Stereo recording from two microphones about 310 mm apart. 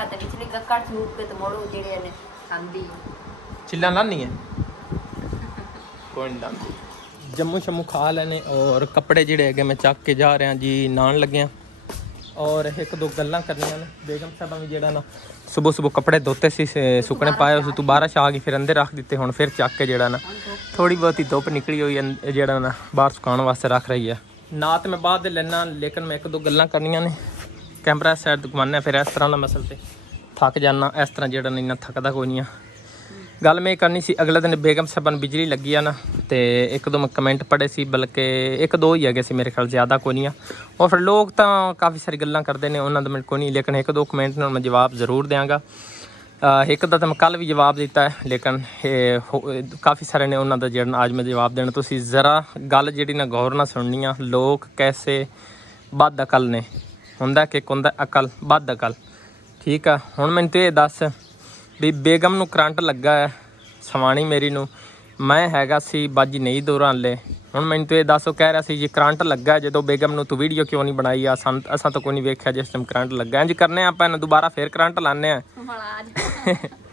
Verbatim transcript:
आता पिछले cut suit पे तो मोड़ो जेड़े ने खांदी चिल्ला लानी है कोई नहीं लानी। जम्मू शम्मू खा लेने और कपड़े जेड़े अगे मैं चक के जा रहा जी नान लगे और एक दो गल्लां करनियां ने। बेगम साहब भी जेड़ा ना सुबह सुबह कपड़े धोते सी सुकने पाए उस तू बारिश आ गई फिर अंदर रख दिते हुण फिर चक के जेड़ा ना थोड़ी बहुत ही धुप निकली हुई जेड़ा ना बाहर सुकाने वास्ते रख रही है ना। तो मैं बाद लेना लेकिन मैं एक दो गल्लां करनियां ने। कैमरा साइड घुमाने फिर इस तरह का मसल से थक जाना इस तरह जेड़ा इन्ना थकदा कोई नहीं। गल मैं करनी सी अगले दिन बेगम साहब बिजली लगी है ना तो एक दो मैं कमेंट पढ़े सी बल्कि एक दो ही है मेरे ख्याल ज़्यादा कोई नहीं। और फिर लोग तो काफ़ी सारी गल्लां करते हैं उन्होंने मैं कोई नहीं लेकिन एक दो कमेंट ने मैं जवाब जरूर देंगा। एक दा तो मैं कल भी जवाब दिता है लेकिन काफ़ी सारे ने उन्होंने जो आज मैं जवाब देना। तुसी ज़रा गल जी ना गौर ना सुननी आ। लोग कैसे बद अकल ने हुंदा कि हुंदा अकल बद अकल ठीक है। हुण मैनूं तो ये दस भी बेगम नूं करंट लगा है सवाणी मेरी नूं मैं हैगा सी बाजी नहीं दौरान ले। हुण मैनूं तो ये दस वो कह रहा सी जी करंट लगा है जो बेगम नूं तू वीडियो क्यों नहीं बनाई आ सन असां तो कोई नहीं वेख्या जिस टाइम करंट लगा। इंज करने आपां दोबारा फिर करंट लाने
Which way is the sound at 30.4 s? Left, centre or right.
Centre.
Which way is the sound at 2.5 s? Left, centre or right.
Left.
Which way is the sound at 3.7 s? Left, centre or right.
Centre.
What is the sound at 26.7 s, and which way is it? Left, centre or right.
Speech, centre.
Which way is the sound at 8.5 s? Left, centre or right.
Left.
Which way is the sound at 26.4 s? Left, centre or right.
Left.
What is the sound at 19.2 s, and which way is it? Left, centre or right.
Speech, centre.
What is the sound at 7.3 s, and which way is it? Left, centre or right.
Speech, centre.